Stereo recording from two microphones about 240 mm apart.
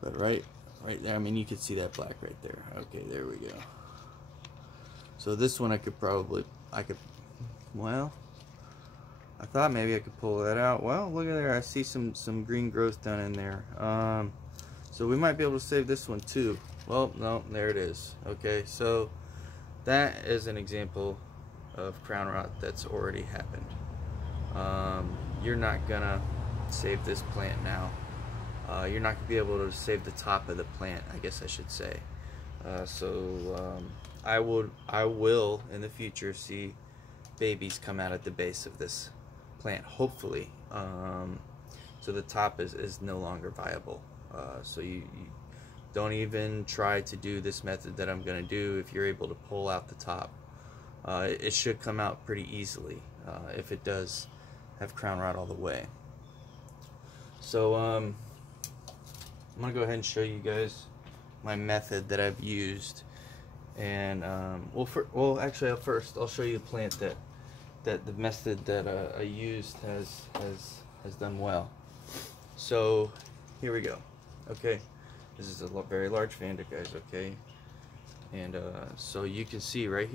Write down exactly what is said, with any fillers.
But right, right there, I mean, you could see that black right there. Okay, there we go. So this one I could probably, I could, well, I thought maybe I could pull that out. Well, look at there, I see some, some green growth down in there. Um, so we might be able to save this one too. Well, no, there it is. Okay, so that is an example of crown rot that's already happened. Um, you're not gonna save this plant now. Uh, you're not gonna be able to save the top of the plant, I guess I should say. Uh, so um, I would, I will in the future see babies come out at the base of this plant, hopefully. Um, so the top is, is no longer viable. Uh, so you, you don't even try to do this method that I'm going to do if you're able to pull out the top. Uh, it, it should come out pretty easily uh, if it does have crown rot all the way. So um, I'm going to go ahead and show you guys my method that I've used. And um, well, for, well, actually, first I'll show you the plant that that the method that uh, I used has has has done well. So here we go. Okay, this is a very large Vanda, guys. Okay, and uh, so you can see right here.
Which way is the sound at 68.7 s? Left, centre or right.
Left.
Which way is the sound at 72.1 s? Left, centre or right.
Centre.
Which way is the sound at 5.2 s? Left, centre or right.
Centre.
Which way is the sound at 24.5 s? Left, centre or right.
Centre.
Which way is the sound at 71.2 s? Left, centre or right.
Centre.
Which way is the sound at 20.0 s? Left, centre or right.
Centre.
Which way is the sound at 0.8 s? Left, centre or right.
Right.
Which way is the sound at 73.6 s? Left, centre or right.
Centre.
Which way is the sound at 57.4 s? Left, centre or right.
Centre.